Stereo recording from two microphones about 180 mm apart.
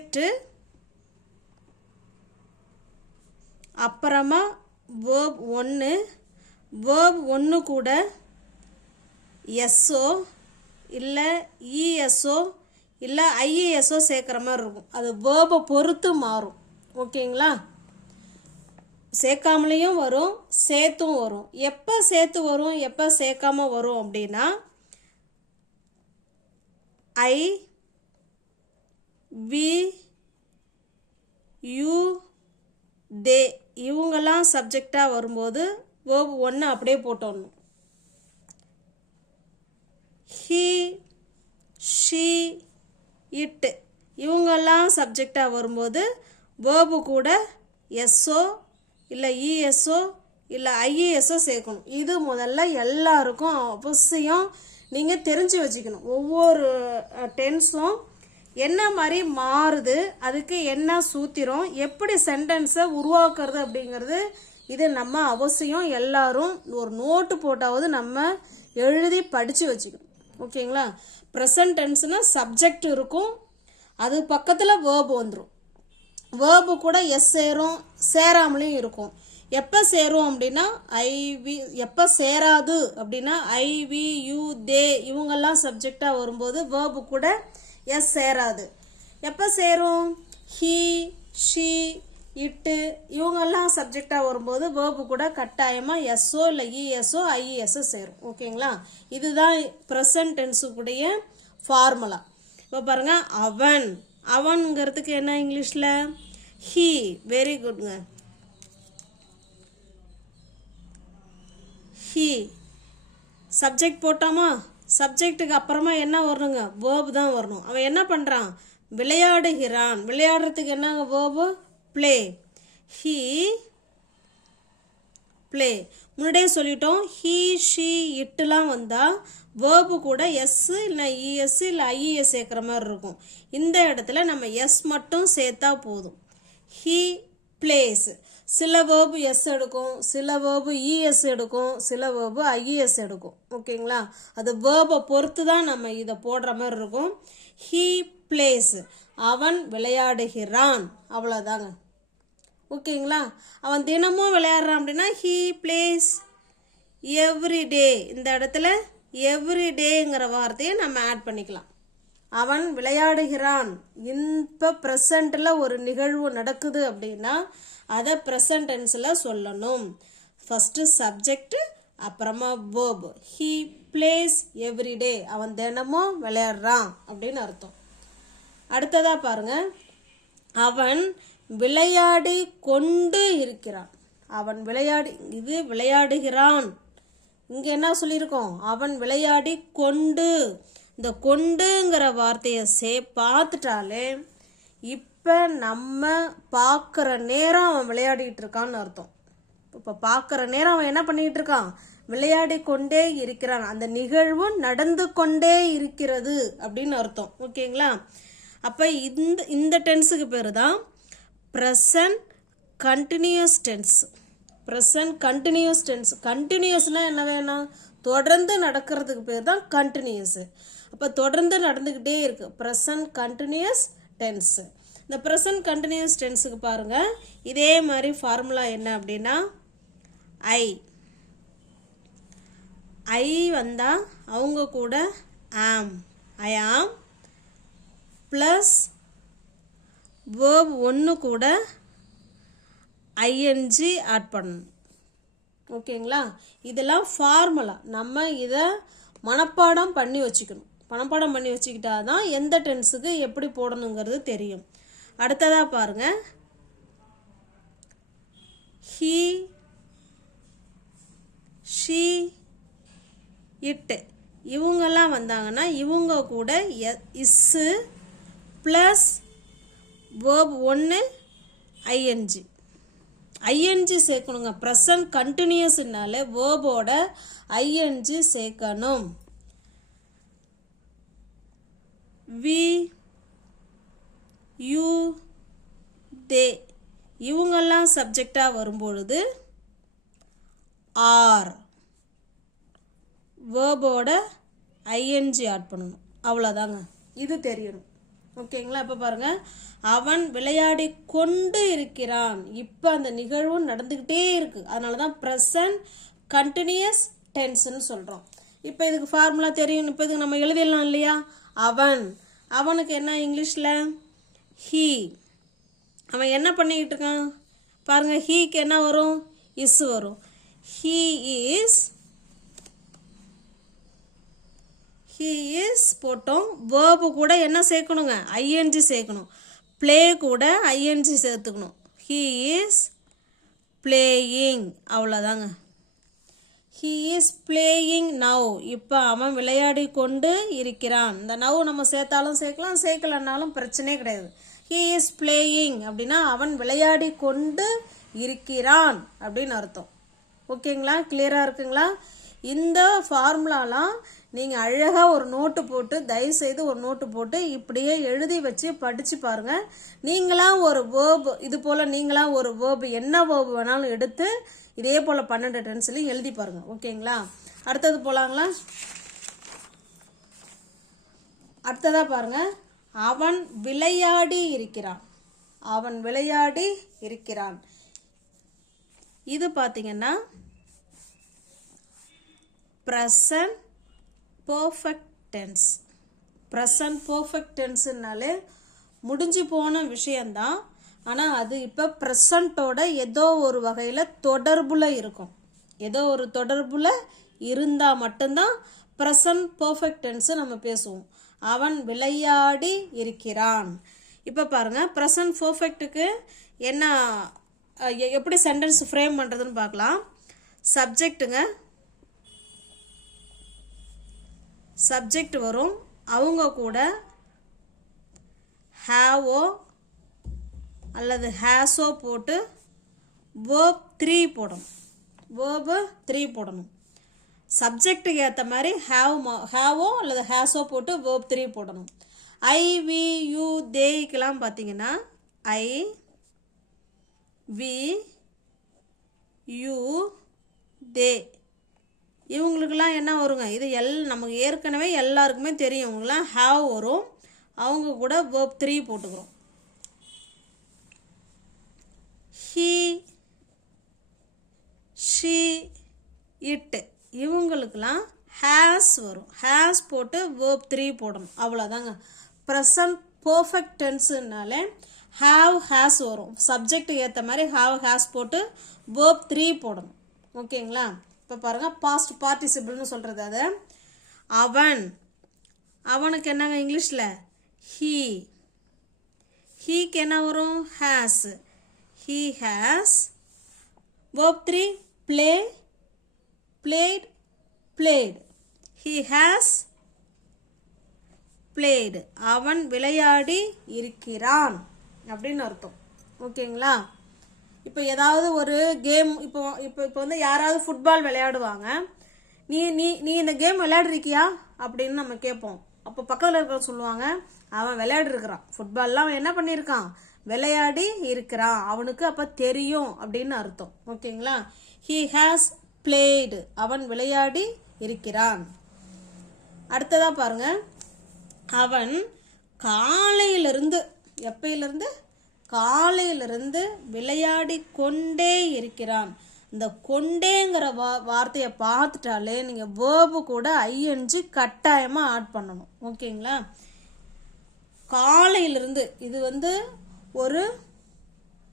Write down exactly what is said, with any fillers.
அப்புறமா verb ஒன்று verb ஒன்று கூட எஸ்ஓ இல்லை இஎஸ்ஓ இல்லை ஐஏஎஸ்ஓ சேர்க்குற மாதிரி இருக்கும். அது வேர்பை பொறுத்து மாறும். ஓகேங்களா? சேர்க்காமலேயும் வரும், சேர்த்தும் வரும். எப்போ சேர்த்து வரும், எப்போ சேர்க்காம வரும் அப்படின்னா ஐ வி யூ தே இவங்கெல்லாம் சப்ஜெக்டாக வரும்போது வேர்ப் ஒன்று அப்படியே போட்டோணும். ஹீ ஷீ இட் இவங்கெல்லாம் சப்ஜெக்டாக வரும்போது வேர்பு கூட எஸ்ஓ இல்லை இஎஸ்ஓ இல்லை ஐஏஎஸ்ஓ சேர்க்கணும். இது முதல்ல எல்லாருக்கும் அவசியம் நீங்கள் தெரிஞ்சு வச்சுக்கணும். ஒவ்வொரு டென்ஸும் என்ன மாதிரி மாறுது, அதுக்கு என்ன சூத்திரம், எப்படி சென்டென்ஸை உருவாக்குறது அப்படிங்கிறது இது நம்ம அவசியம் எல்லாரும் ஒரு நோட்டு போட்டாவது நம்ம எழுதி படித்து வச்சுக்கணும். ஓகேங்களா? ப்ரெசன்ட் டென்ஸ்னால் சப்ஜெக்ட் இருக்கும், அது பக்கத்தில் வேர்பு வந்துடும். வேர்பு கூட எஸ் சேரும், சேராமலையும் இருக்கும். எப்போ சேரும் அப்படின்னா ஐவி, எப்போ சேராது அப்படின்னா ஐ வி யூ தே இவங்கெல்லாம் சப்ஜெக்டாக வரும்போது வேர்பு கூட எஸ் சேராது. எப்போ சேரும்? ஹீ ஷீ இட்டு இவங்கெல்லாம் சப்ஜெக்டாக வரும்போது வேர்பு கூட கட்டாயமாக எஸ்ஓ இல்லை இஎஸ்ஓ ஐஇஎஸ்ஓ சேரும். ஓகேங்களா? இதுதான் ப்ரெசன்ட் டென்ஸுக்குடைய ஃபார்முலா. இப்போ பாருங்கள், அவன் அவன்கிறதுக்கு என்ன இங்கிலீஷில்? ஹீ. வெரி குட்ங்க. ஹீ சப்ஜெக்ட் போட்டோமா, சப்ஜெக்ட்டுக்கு அப்புறமா என்ன வரணுங்க? வேர்பு தான் வரணும். அவன் என்ன பண்ணுறான்? விளையாடுகிறான். விளையாடுறதுக்கு என்னங்க வேர்பு? ப்ளே. He play. முன்னாடியே சொல்லிட்டோம், ஹீ ஷீ இட்டுலாம் வந்தால் வேர்பு கூட எஸ் இல்லை இஎஸ் இல்லை ஐஇஎஸ் சேர்க்குற மாதிரி இருக்கும். இந்த இடத்துல நம்ம எஸ் மட்டும் சேர்த்தா போதும். He plays. சில வேர்பு எஸ் எடுக்கும், சில வேர்பு இஎஸ் எடுக்கும், சில வேர்பு ஐஇஎஸ் எடுக்கும். ஓகேங்களா? அது வேர்பை பொறுத்து தான் நம்ம இதை போடுற மாதிரி இருக்கும். He plays. அவன் விளையாடுகிறான். அவ்வளோதாங்க. ஓகேங்களா? அவன் தினமும் விளையாடுறான் அப்படின்னா ஹீ பிளேஸ் எவ்ரிடே. இந்த இடத்துல எவ்ரிடேங்கிற வார்த்தையை நம்ம ஆட் பண்ணிக்கலாம். அவன் விளையாடுகிறான். இப்போ ப்ரெசண்ட்டில் ஒரு நிகழ்வு நடக்குது அப்படின்னா அதை ப்ரெசன்ட் டென்ஸில் சொல்லணும். ஃபஸ்ட்டு சப்ஜெக்ட், அப்புறமா வேர்பு. He plays everyday. அவன் தினமும் விளையாடுறான் அப்படின்னு அர்த்தம். அடுத்ததாக பாருங்க, அவன் விளையாடி கொண்டு இருக்கிறான். அவன் விளையாடி, இது விளையாடுகிறான். இங்கே என்ன சொல்லியிருக்கோம்? அவன் விளையாடி கொண்டு. இந்த கொண்டுங்கிற வார்த்தையை சே பார்த்துட்டாலே இப்போ நம்ம பார்க்குற நேரம் அவன் விளையாடிட்டு இருக்கான்னு அர்த்தம். இப்போ பார்க்குற நேரம் அவன் என்ன பண்ணிக்கிட்டு இருக்கான்? விளையாடி கொண்டே இருக்கிறான். அந்த நிகழ்வு நடந்து கொண்டே இருக்கிறது அப்படின்னு அர்த்தம். ஓகேங்களா? அப்போ இந்த இந்த டென்ஸுக்கு பேர் தான் present continuous tense. Present continuous tense. கண்டினியூஸ்னால் என்ன வேணும்? தொடர்ந்து நடக்கிறதுக்கு பேர் தான் கண்டினியூஸ். அப்போ தொடர்ந்து நடந்துக்கிட்டே இருக்கு. Present continuous tense. இந்த ப்ரெசன்ட் கண்டினியூஸ் டென்ஸுக்கு பாருங்கள், இதே மாதிரி ஃபார்முலா என்ன அப்படின்னா ஐ ஐ வந்தால் அவங்க கூட ஆம், ஐ ஆம் ப்ளஸ் வேர்ப் ஒன்று கூட ஐஎன்ஜி ஆட் பண்ணணும். ஓகேங்களா? இதெல்லாம் ஃபார்முலா. நம்ம இதை மனப்பாடம் பண்ணி வச்சுக்கணும். மனப்பாடம் பண்ணி வச்சுக்கிட்டா தான் எந்த டென்ஸுக்கு எப்படி போடணுங்கிறது தெரியும். அடுத்ததாக பாருங்க, ஹீ ஷீ இட் இவங்கெல்லாம் வந்தாங்கன்னா இவங்க கூட இஸ்ஸு ப்ளஸ் வேர்ப் ஒன்று ஐஎன்ஜி. ஐஎன்ஜி சேர்க்கணுங்க. ப்ரெசன்ட் கண்டினியூஸ்னாலே வேர்போட ஐஎன்ஜி சேர்க்கணும். வி, யூ, தே இவங்கெல்லாம் சப்ஜெக்டாக வரும்பொழுது ஆர் வேர்போட ஐஎன்ஜி ஆட் பண்ணணும். அவ்வளோதாங்க, இது தெரியணும். ஓகேங்களா? இப்போ பாருங்கள், அவன் விளையாடி கொண்டு இருக்கிறான். இப்போ அந்த நிகழ்வு நடந்துக்கிட்டே இருக்குது, அதனால தான் ப்ரெசன்ட் கண்டினியூஸ் டென்ஸ்ன்னு சொல்கிறோம். இப்போ இதுக்கு ஃபார்முலா தெரியும். இப்போ இதுக்கு நம்ம எழுதிடலாம் இல்லையா? அவன், அவனுக்கு என்ன இங்கிலீஷில் ஹீ. அவன் என்ன பண்ணிக்கிட்டு இருக்கான் பாருங்கள், ஹீக்கு என்ன வரும்? இஸ் வரும். ஹீ இஸ், ஹீ இஸ் போட்டோம். வேர்பு கூட என்ன சேர்க்கணுங்க? ஐஎன்ஜி சேர்க்கணும். ப்ளே கூட ஐஎன்ஜி சேர்த்துக்கணும். He is playing. அவ்வளோதாங்க. He is playing now. இப்போ அவன் விளையாடி கொண்டு இருக்கிறான். இந்த நவ் நம்ம சேர்த்தாலும் சேர்க்கலாம், சேர்க்கலன்னாலும் பிரச்சனையே கிடையாது. ஹீ இஸ் பிளேயிங் அப்படின்னா அவன் விளையாடி கொண்டு இருக்கிறான் அப்படின்னு அர்த்தம். ஓகேங்களா? கிளியராக இருக்குங்களா? இந்த ஃபார்முலாலாம் நீங்கள் அழகாக ஒரு நோட்டு போட்டு, தயவுசெய்து ஒரு நோட்டு போட்டு இப்படியே எழுதி வச்சு படித்து பாருங்கள். நீங்களாம் ஒரு வேர்பு, இது போல் நீங்களாம் ஒரு வேர்பு, என்ன வேர்பு வேணாலும் எடுத்து இதே போல் பன்னெண்டு டென்ஸ்லையும் எழுதி பாருங்கள். ஓகேங்களா? அடுத்தது போகலாங்களா? அடுத்ததாக பாருங்கள், அவன் விளையாடி இருக்கிறான். அவன் விளையாடி இருக்கிறான். இது பார்த்தீங்கன்னா present perfect tense. Present perfect டென்ஸுனாலே முடிஞ்சு போன விஷயந்தான், ஆனால் அது இப்போ ப்ரெசண்ட்டோட ஏதோ ஒரு வகையில் தொடர்புல இருக்கும். ஏதோ ஒரு தொடர்புல இருந்தால் மட்டும்தான் ப்ரெசன்ட் பர்ஃபெக்ட் டென்ஸு நம்ம பேசுவோம். அவன் விளையாடி இருக்கிறான். இப்போ பாருங்கள், ப்ரெசன்ட் பர்ஃபெக்ட்டுக்கு என்ன, எப்படி சென்டென்ஸ் ஃப்ரேம் பண்ணுறதுன்னு பார்க்கலாம். சப்ஜெக்ட்டுங்க, சப்ஜெக்ட் வரும், அவங்க கூட ஹேவோ அல்லது ஹேஸோ போட்டு வேர்ப் த்ரீ போடணும். வேர்பு த்ரீ போடணும். சப்ஜெக்டுக்கு ஏற்ற மாதிரி ஹேவ் ஹேவோ அல்லது ஹேஸோ போட்டு வேர்ப் த்ரீ போடணும். ஐ, வி, யூ, தேக்கெல்லாம் பார்த்தீங்கன்னா ஐ, வி, யூ, தே இவங்களுக்கெல்லாம் என்ன வருங்க? இது எல் நமக்கு ஏற்கனவே எல்லாருக்குமே தெரியும். இவங்களுக்குலாம் ஹேவ் வரும், அவங்க கூட வேர்ப் த்ரீ போட்டுக்கிறோம். ஹீ, ஷீ, இட் இவங்களுக்கெல்லாம் ஹேஸ் வரும். ஹேஸ் போட்டு வேர்ப் த்ரீ போடணும். அவ்வளோதாங்க. ப்ரெசன்ட் பர்ஃபெக்ட் டென்ஸுனாலே ஹேவ் ஹேஸ் வரும். சப்ஜெக்ட்டுக்கு ஏற்ற மாதிரி ஹேவ் ஹேஸ் போட்டு வேர்ப் த்ரீ போடணும். ஓகேங்களா? இப்போ பாருங்கள், பாஸ்ட் பார்ட்டிசிபிள்னு சொல்கிறது அது. அவன், அவனுக்கு என்னங்க இங்கிலீஷில் ஹீ. ஹீக்கு என்ன வரும்? Has. He has. Verb three play, played, played. He has played. அவன் விளையாடி இருக்கிறான் அப்படின்னு அர்த்தம். ஓகேங்களா? இப்போ ஏதாவது ஒரு கேம், இப்போ இப்போ இப்போ வந்து யாராவது ஃபுட்பால் விளையாடுவாங்க. நீ நீ நீ இந்த கேம் விளையாடுறிக்கியா அப்படின்னு நம்ம கேட்போம். அப்போ பக்கத்தில் இருக்கிற சொல்லுவாங்க, அவன் விளையாடிருக்கிறான், ஃபுட்பால்லாம் அவன் என்ன பண்ணியிருக்கான்? விளையாடி இருக்கிறான். அவனுக்கு அப்போ தெரியும் அப்படின்னு அர்த்தம். ஓகேங்களா? he has played. அவன் விளையாடி இருக்கிறான். அடுத்ததா பாருங்க, அவன் காலையிலிருந்து, எப்பயிலிருந்து? காலையிலிருந்து விளையாடி கொண்டே இருக்கிறான். இந்த கொண்டேங்கிற வா வார்த்தையை பார்த்துட்டாலே நீங்கள் வேர்பு கூட ஐஎன்ஜி கட்டாயமாக ஆட் பண்ணணும். ஓகேங்களா? காலையிலிருந்து, இது வந்து ஒரு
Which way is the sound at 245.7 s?
25° right (ahead or behind).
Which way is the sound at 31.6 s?
45° right (ahead or behind).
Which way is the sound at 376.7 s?
15° right (ahead or behind).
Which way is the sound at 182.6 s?
35° right (ahead or behind).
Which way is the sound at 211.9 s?
45° right (ahead or behind).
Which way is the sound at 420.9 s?
50° right (ahead or behind).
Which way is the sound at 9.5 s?
45° right (ahead or behind).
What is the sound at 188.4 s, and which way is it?
A woman's voice, 20° right (ahead or behind).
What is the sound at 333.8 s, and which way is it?
A woman's voice, 45° right (ahead or behind).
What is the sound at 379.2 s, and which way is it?
Speech, 45° right (ahead or behind).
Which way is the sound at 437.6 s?
45° right (ahead or behind).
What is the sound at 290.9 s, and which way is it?
A woman's voice, 35° right (ahead or behind).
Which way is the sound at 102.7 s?
35° right (ahead or behind).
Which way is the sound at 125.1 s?
40° right (ahead or behind).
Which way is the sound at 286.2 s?
40° right (ahead or behind).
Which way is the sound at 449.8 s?
40° right (ahead or behind).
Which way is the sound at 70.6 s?
25° right (ahead or behind).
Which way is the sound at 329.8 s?
40° right (ahead or behind).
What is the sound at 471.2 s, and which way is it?
A woman's voice, 25° right (ahead or behind).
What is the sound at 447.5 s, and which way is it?
A woman's voice, 45° right (ahead or behind).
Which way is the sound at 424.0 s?
50° right (ahead or behind).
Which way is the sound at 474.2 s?
50° right (ahead or behind).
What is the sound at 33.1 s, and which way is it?
A woman's voice, 40° right (ahead or behind).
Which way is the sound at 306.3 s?
30° right (ahead or behind).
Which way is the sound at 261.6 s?
40° right (ahead or behind).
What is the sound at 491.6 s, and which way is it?
A woman's voice, 45° right (ahead or behind).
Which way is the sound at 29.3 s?
40° right (ahead or behind).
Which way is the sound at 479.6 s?
45° right (ahead or behind).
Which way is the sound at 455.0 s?
50° right (ahead or behind).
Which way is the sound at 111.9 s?
45° right (ahead or behind).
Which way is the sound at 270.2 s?
45° right (ahead or behind).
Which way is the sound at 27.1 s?
40° right (ahead or behind).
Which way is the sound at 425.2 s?
20° right (ahead or behind).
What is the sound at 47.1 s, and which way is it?
A woman's voice, 45° right (ahead or behind).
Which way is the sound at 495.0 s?
15° right (ahead or behind).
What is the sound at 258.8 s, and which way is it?
Snort, 45° right (ahead or behind).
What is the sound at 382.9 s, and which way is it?
A woman's voice, 45° right (ahead or behind).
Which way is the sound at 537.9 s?
45° right (ahead or behind).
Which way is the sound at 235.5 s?
40° right (ahead or behind).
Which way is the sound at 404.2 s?
45° right (ahead or behind).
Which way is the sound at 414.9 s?
50° right (ahead or behind).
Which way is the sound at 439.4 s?
45° right (ahead or behind).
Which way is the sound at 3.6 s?
45° right (ahead or behind).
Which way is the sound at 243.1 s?
45° right (ahead or behind).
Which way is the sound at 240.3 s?
45° right (ahead or behind).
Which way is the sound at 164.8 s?
15° right (ahead or behind).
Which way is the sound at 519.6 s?
20° right (ahead or behind).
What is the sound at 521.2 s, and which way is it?
A woman's voice, 35° right (ahead or behind).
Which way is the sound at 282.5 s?
40° right (ahead or behind).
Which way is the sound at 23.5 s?
35° right (ahead or behind).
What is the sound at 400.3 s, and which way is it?
A woman's voice, 25° right (ahead or behind).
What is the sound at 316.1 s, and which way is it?
A woman's voice, 40° right (ahead or behind).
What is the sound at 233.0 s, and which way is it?
A woman's voice, 40° right (ahead or behind).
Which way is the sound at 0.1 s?
45° right (ahead or behind).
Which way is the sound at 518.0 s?
20° right (ahead or behind).